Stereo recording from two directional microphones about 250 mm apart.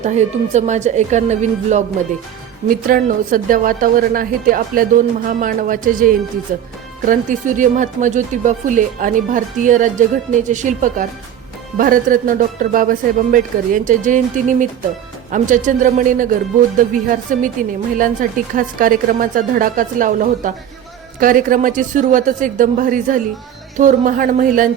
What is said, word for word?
आहे तुमचं माझ्या एका नवीन ब्लॉगमध्ये. मित्रांनो, सध्या वातावरण आहे ते आपल्या दोन महामानवाच्या जयंतीचं. क्रांतीसूर्य महात्मा ज्योतिबा फुले आणि भारतीय राज्यघटनेचे शिल्पकार भारतरत्न डॉक्टर बाबासाहेब आंबेडकर यांच्या जयंतीनिमित्त आमच्या चंद्रमणीनगर बौद्ध विहार समितीने महिलांसाठी खास कार्यक्रमाचा धडाकाच लावला होता. कार्यक्रमाची सुरुवातच एकदम भारी झाली. थोर महान महिलांच्या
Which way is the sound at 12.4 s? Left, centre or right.
Right.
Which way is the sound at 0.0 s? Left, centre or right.
Right.